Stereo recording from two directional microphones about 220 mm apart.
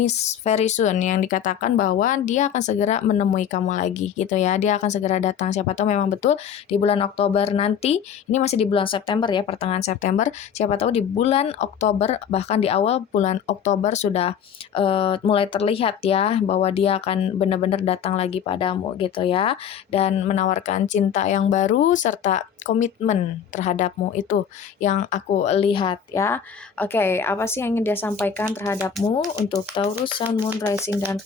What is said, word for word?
very soon, yang dikatakan bahwa dia akan segera menemui kamu lagi gitu ya. Dia akan segera datang. Siapa tahu memang betul di bulan Oktober nanti, ini masih di bulan September ya, pertengahan September, siapa tahu di bulan Oktober, bahkan di awal bulan Oktober sudah uh, mulai terlihat ya bahwa dia akan benar-benar datang lagi padamu gitu ya, dan menawarkan cinta yang baru serta komitmen terhadapmu. Itu yang aku lihat ya. Oke, okay, apa sih yang ingin dia sampaikan terhadapmu untuk Taurus, Sun, Moon, Rising, dan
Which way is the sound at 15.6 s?
25° left (ahead or behind).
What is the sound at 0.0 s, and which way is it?
Speech, 30° left (ahead or behind).